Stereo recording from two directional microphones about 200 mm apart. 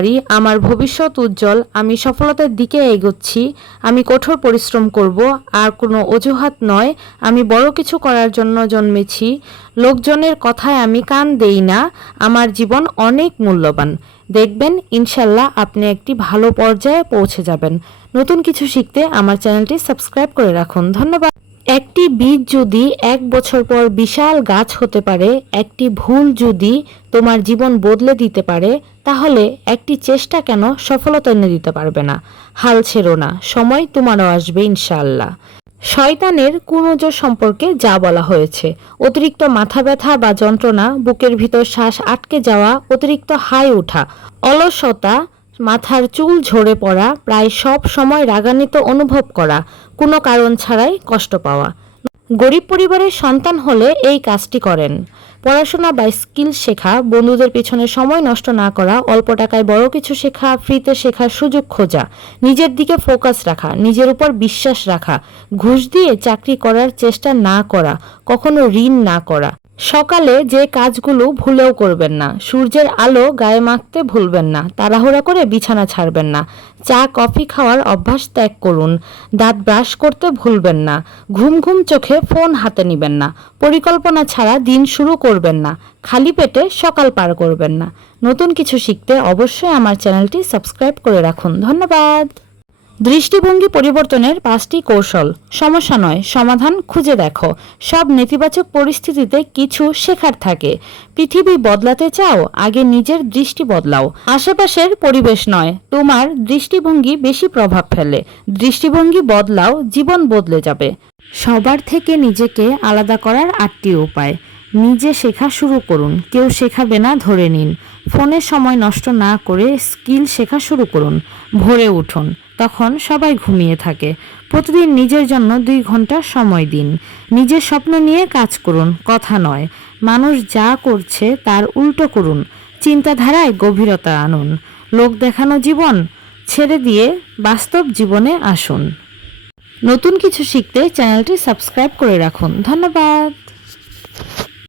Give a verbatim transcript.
আমার ভবিষ্যৎ উজ্জ্বল, আমি সফলতার দিকে এগোচ্ছি, আমি কঠোর পরিশ্রম করব, আর কোনো অজুহাত নয়, আমি বড় কিছু করার জন্য জন্মেছি, লোকজনের কথায় আমি কান দেই না, আমার জীবন অনেক মূল্যবান। দেখবেন ইনশাল্লাহ আপনি একটি ভালো পর্যায়ে পৌঁছে যাবেন। নতুন কিছু শিখতে আমার চ্যানেলটি সাবস্ক্রাইব করে রাখুন। ধন্যবাদ। একটি বীজ যদি এক বছর পর বিশাল গাছ হতে পারে, একটি ভুল যদি তোমার জীবন বদলে দিতে পারে, তাহলে একটি চেষ্টা কেন সফলতা এনে দিতে পারবে না? হাল ছেড়ো না, সময় তোমারও আসবে ইনশাআল্লাহ। শয়তানের কুনজর সম্পর্কে যা বলা হয়েছে: অতিরিক্ত মাথা ব্যথা বা যন্ত্রণা, বুকের ভিতর শ্বাস আটকে যাওয়া, অতিরিক্ত হাই ওঠা, অলসতা, মাথার চুল ঝরে পড়া, প্রায় সব সময় রাগান্বিত অনুভব করা, কোনো কারণ ছাড়াই কষ্ট পাওয়া। গরিব পরিবারের সন্তান হলে এই কাজটি করেন। পড়াশোনা বা স্কিল শেখা, বন্ধুদের পিছনে সময় নষ্ট না করা, অল্প টাকায় বড় কিছু শেখা, ফ্রিতে শেখার সুযোগ খোঁজা, নিজের দিকে ফোকাস রাখা, নিজের উপর বিশ্বাস রাখা, ঘুষ দিয়ে চাকরি করার চেষ্টা না করা, কখনো ঋণ না করা। সকালে যে কাজগুলো ভুলেও করবেন না: সূর্যের আলো গায়ে মাখতে ভুলবেন না, তাড়াহুড়া করে বিছানা ছাড়বেন না, চা কফি খাওয়ার অভ্যাস ত্যাগ করুন, দাঁত ব্রাশ করতে ভুলবেন না, ঘুম ঘুম চোখে ফোন হাতে নেবেন না, পরিকল্পনা ছাড়া দিন শুরু করবেন না, খালি পেটে সকাল পার করবেন না। নতুন কিছু শিখতে অবশ্যই আমার চ্যানেলটি সাবস্ক্রাইব করে রাখুন। ধন্যবাদ। দৃষ্টিভঙ্গি পরিবর্তনের পাঁচটি কৌশল: সমস্যা নয়, সমাধান খুঁজে দেখো। সব নেতিবাচক পরিস্থিতিতে কিছু শেখার থাকে। পৃথিবী বদলাতে চাও? আগে নিজের দৃষ্টি বদলাও। আশেপাশের পরিবেশ নয়, তোমার দৃষ্টিভঙ্গি বেশি প্রভাব ফেলে। দৃষ্টিভঙ্গি বদলাও, জীবন বদলে যাবে। সবার থেকে নিজেকে আলাদা করার আটটি উপায়: নিজে শেখা শুরু করুন, কেউ শেখাবে না ধরে নিন। ফোনে সময় নষ্ট না করে স্কিল শেখা শুরু করুন। ভোরে উঠুন, তখন সবাই ঘুমিয়ে থাকে। প্রতিদিন নিজের জন্য দুই ঘন্টা সময় দিন। নিজের স্বপ্ন নিয়ে কাজ করুন, কথা নয়। মানুষ যা করছে তার উল্টো করুন। চিন্তাধারায় গভীরতা আনুন। লোক দেখানো জীবন ছেড়ে দিয়ে বাস্তব জীবনে আসুন। নতুন কিছু শিখতে চ্যানেলটি সাবস্ক্রাইব করে রাখুন। ধন্যবাদ।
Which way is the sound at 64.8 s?
25° right (ahead or behind).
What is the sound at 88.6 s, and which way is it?
Speech, 5° left (ahead or behind).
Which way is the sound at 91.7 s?
35° right (ahead or behind).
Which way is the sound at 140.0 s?
30° right (ahead or behind).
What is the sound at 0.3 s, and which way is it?
A woman's voice, 20° right (ahead or behind).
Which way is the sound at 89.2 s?
20° right (ahead or behind).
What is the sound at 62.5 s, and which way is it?
Speech, 30° right (ahead or behind).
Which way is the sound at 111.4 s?
40° right (ahead or behind).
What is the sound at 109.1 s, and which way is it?
Speech, 30° right (ahead or behind).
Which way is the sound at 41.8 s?
25° right (ahead or behind).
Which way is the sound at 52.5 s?
25° right (ahead or behind).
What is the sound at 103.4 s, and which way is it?
Speech, 30° right (ahead or behind).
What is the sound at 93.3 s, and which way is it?
Speech, 30° right (ahead or behind).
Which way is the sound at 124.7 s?
35° right (ahead or behind).